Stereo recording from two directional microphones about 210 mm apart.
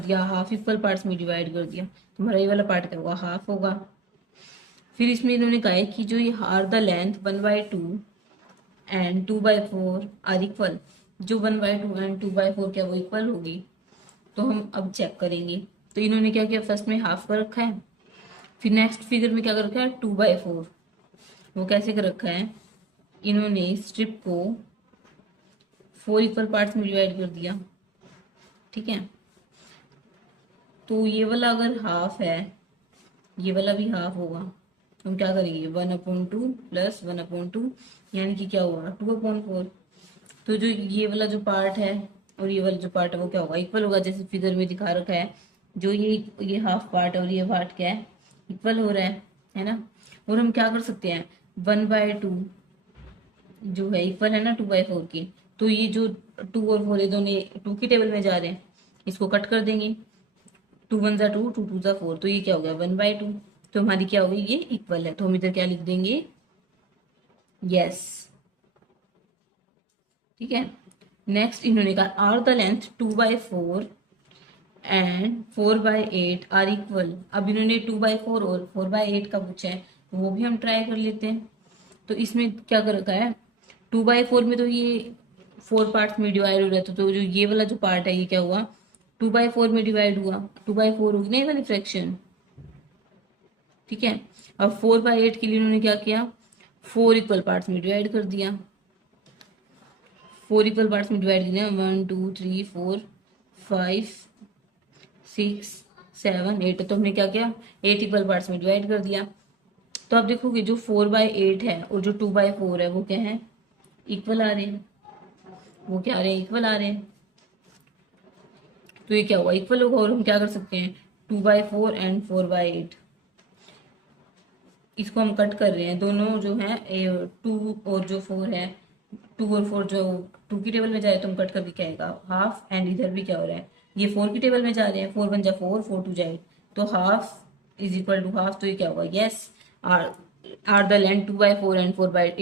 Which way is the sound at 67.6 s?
50° right (ahead or behind).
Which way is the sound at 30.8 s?
55° right (ahead or behind).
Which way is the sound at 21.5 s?
55° right (ahead or behind).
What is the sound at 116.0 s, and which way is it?
A woman's voice, 60° right (ahead or behind).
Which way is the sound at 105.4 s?
50° right (ahead or behind).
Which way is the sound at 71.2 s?
50° right (ahead or behind).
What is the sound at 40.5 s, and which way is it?
Speech, 55° right (ahead or behind).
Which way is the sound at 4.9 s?
55° right (ahead or behind).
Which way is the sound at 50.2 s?
50° right (ahead or behind).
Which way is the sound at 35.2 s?
55° right (ahead or behind).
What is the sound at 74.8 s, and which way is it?
Speech, 55° right (ahead or behind).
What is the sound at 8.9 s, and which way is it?
Speech, 55° right (ahead or behind).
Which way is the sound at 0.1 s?
50° right (ahead or behind).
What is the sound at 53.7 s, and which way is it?
A woman's voice, 50° right (ahead or behind).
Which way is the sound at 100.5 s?
50° right (ahead or behind).